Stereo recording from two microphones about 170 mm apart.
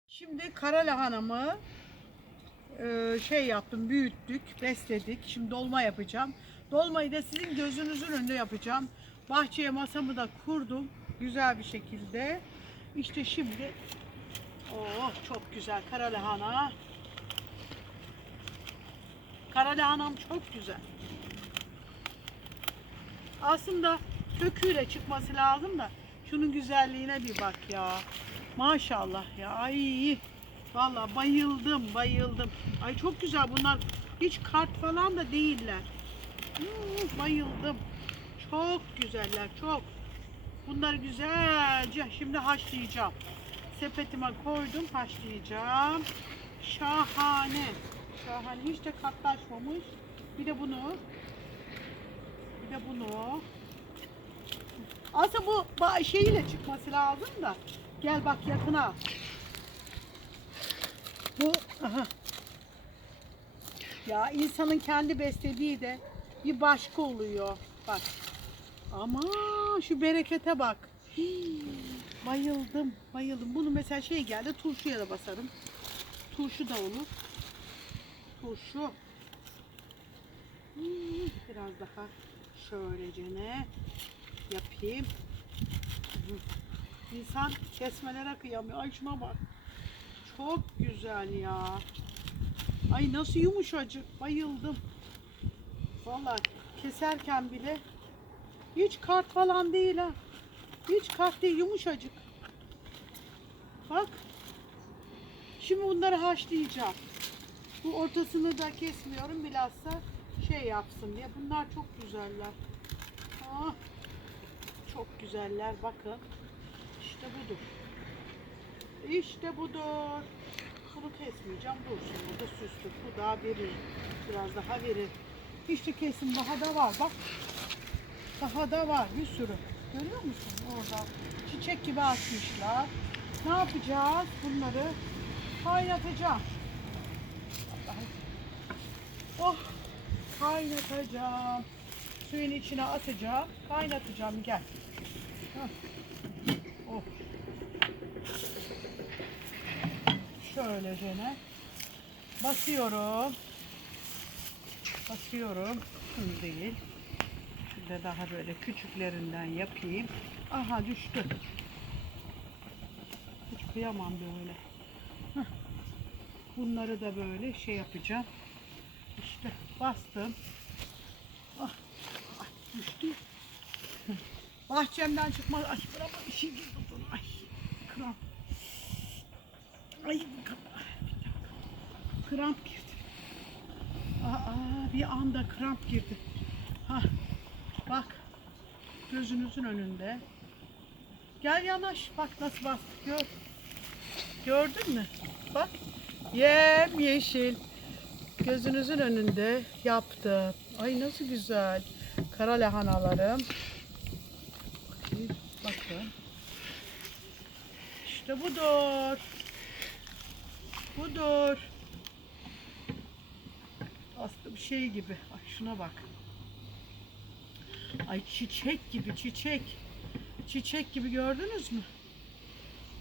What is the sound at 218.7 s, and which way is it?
Speech, centre (ahead or behind).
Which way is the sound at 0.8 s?
Centre (ahead or behind).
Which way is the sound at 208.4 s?
5° right (ahead or behind).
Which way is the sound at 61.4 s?
5° right (ahead or behind).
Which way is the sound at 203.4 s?
Centre (ahead or behind).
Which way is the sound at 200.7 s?
Centre (ahead or behind).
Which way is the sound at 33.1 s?
20° right (ahead or behind).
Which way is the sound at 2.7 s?
5° right (ahead or behind).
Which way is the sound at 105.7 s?
5° right (ahead or behind).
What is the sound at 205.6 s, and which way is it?
Speech, centre (ahead or behind).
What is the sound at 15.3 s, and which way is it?
Speech, 15° right (ahead or behind).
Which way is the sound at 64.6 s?
10° right (ahead or behind).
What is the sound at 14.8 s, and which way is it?
Speech, 5° right (ahead or behind).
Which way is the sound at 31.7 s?
10° right (ahead or behind).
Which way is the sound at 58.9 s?
5° left (ahead or behind).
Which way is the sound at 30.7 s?
20° right (ahead or behind).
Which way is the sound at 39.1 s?
15° right (ahead or behind).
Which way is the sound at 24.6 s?
10° right (ahead or behind).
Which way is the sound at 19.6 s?
10° right (ahead or behind).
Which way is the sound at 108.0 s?
35° right (ahead or behind).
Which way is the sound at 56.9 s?
30° right (ahead or behind).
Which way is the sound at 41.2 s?
25° right (ahead or behind).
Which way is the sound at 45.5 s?
20° right (ahead or behind).